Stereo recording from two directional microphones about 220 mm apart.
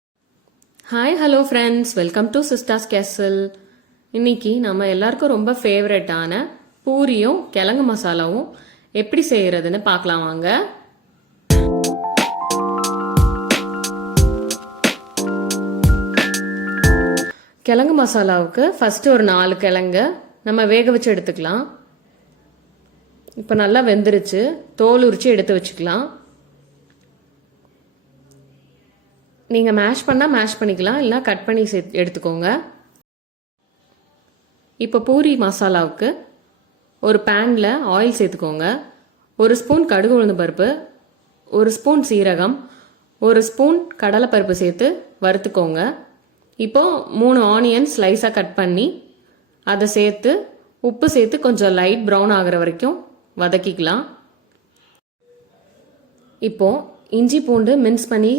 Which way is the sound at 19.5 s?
45° right (ahead or behind).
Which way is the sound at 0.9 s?
50° right (ahead or behind).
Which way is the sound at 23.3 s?
40° right (ahead or behind).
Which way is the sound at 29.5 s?
45° right (ahead or behind).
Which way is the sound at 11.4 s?
Centre (ahead or behind).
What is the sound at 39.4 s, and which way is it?
Speech, 45° right (ahead or behind).